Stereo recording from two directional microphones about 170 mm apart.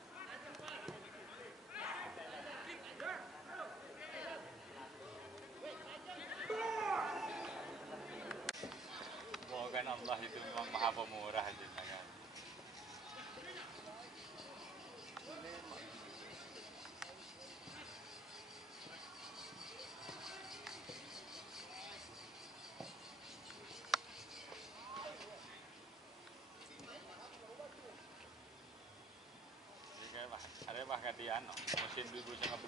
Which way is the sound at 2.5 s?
5° right (ahead or behind).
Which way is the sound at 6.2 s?
5° right (ahead or behind).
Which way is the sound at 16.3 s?
Centre (ahead or behind).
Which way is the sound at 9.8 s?
Centre (ahead or behind).